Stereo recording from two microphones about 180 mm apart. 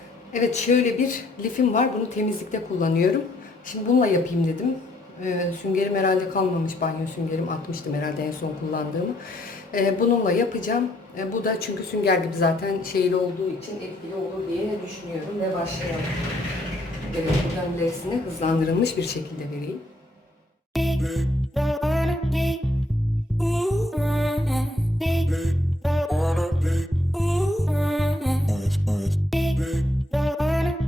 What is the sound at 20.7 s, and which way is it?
Music, centre (ahead or behind).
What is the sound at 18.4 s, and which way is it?
Speech, 35° left (ahead or behind).